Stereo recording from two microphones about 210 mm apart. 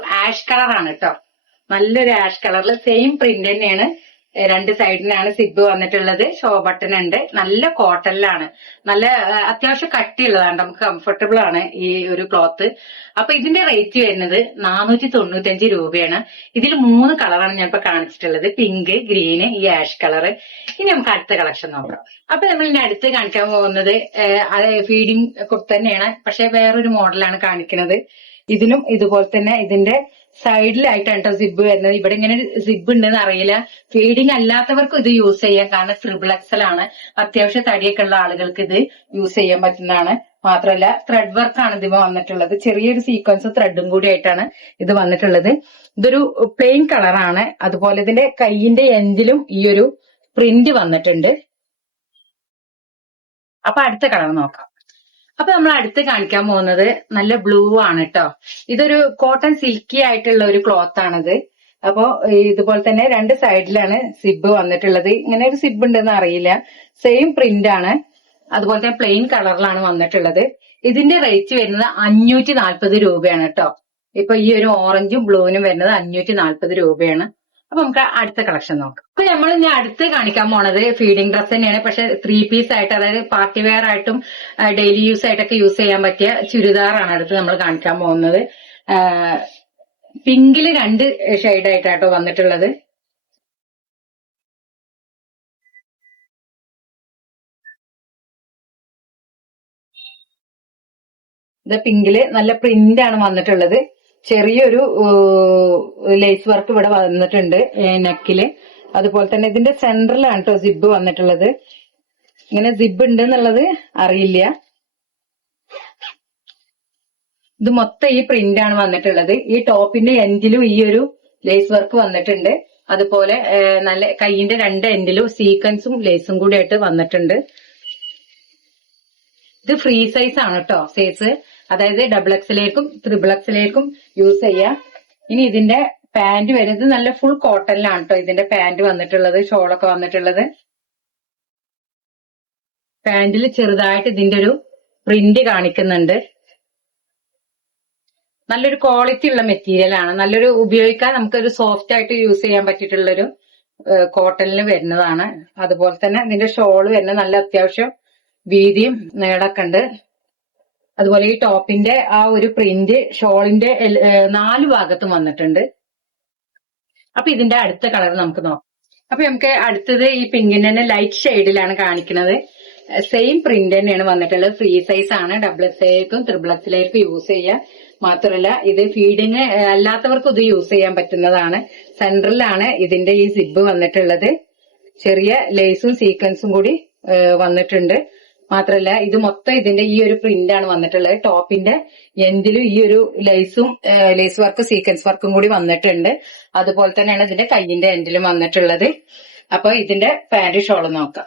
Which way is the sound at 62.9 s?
5° right (ahead or behind).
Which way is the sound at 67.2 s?
5° right (ahead or behind).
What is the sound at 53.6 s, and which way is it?
Speech, centre (ahead or behind).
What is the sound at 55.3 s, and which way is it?
A woman's voice, 15° right (ahead or behind).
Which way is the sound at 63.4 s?
20° right (ahead or behind).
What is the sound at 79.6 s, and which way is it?
Speech, 15° right (ahead or behind).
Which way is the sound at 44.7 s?
15° right (ahead or behind).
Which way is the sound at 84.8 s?
15° right (ahead or behind).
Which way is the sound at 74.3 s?
10° right (ahead or behind).